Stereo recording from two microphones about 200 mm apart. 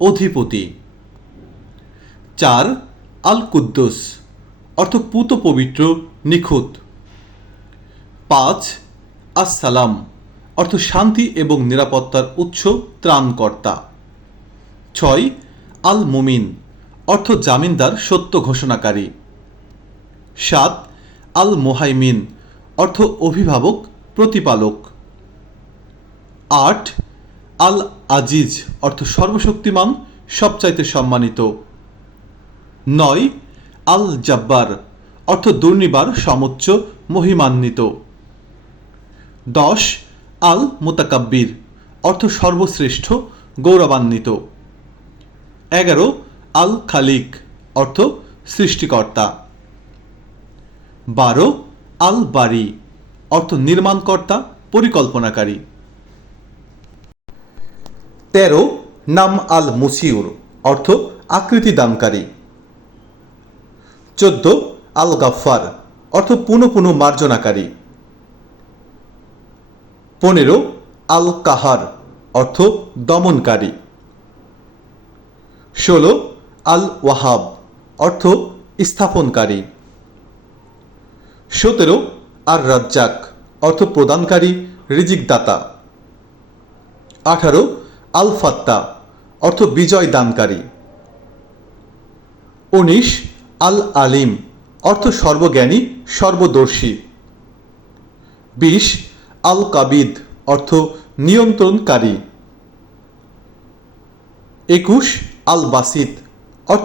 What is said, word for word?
অধিপতি। চার আল কুদ্দুস অর্থ পুত পবিত্র, নিখুঁত। পাঁচ আসসালাম অর্থ শান্তি এবং নিরাপত্তার উৎস, ত্রাণকর্তা। ছয় আল মুমিন অর্থ জামিনদার, সত্য ঘোষণাকারী। সাত আল মুহাইমিন অর্থ অভিভাবক, প্রতিপালক। আট আল আজিজ অর্থ সর্বশক্তিমান, সবচাইতে সম্মানিত। নয় আল জাব্বার অর্থ দুর্নিবার, সমুচ্চ, মহিমান্বিত। দশ আল মুতাকাব্বির অর্থ সর্বশ্রেষ্ঠ, গৌরবান্বিত। এগারো আল খালিক অর্থ সৃষ্টিকর্তা। বারো আল বারি অর্থ নির্মাণকর্তা, পরিকল্পনাকারী। তেরো নাম আল মুসিউর অর্থ আকৃতি দানকারী। চোদ্দ আল গাফফার অর্থ পুনঃ পুনঃ মার্জনাকারী। পনেরো আল কাহার অর্থ দমনকারী। ষোলো আল ওয়াহাব অর্থ স্থাপনকারী। সতেরো আর রাজ্জাক অর্থ প্রদানকারী, রিজিক দাতা। আঠারো আল ফাত্তা অর্থ বিজয় দানকারী। উনিশ আল আলিম অর্থ সর্বজ্ঞানী, সর্বদর্শী। বিশ আল কাবিদ অর্থ নিয়ন্ত্রণকারী। একুশ আল বাসিত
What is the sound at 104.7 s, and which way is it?
A man's voice, 20° right (ahead or behind).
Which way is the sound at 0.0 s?
25° right (ahead or behind).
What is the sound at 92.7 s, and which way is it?
A man's voice, 20° right (ahead or behind).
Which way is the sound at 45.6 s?
30° right (ahead or behind).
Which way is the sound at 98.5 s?
20° right (ahead or behind).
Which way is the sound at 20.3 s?
25° right (ahead or behind).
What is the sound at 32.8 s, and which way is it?
A man's voice, 25° right (ahead or behind).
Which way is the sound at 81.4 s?
20° right (ahead or behind).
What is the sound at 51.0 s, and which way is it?
A man's voice, 25° right (ahead or behind).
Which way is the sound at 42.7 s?
25° right (ahead or behind).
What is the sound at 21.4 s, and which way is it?
A man's voice, 25° right (ahead or behind).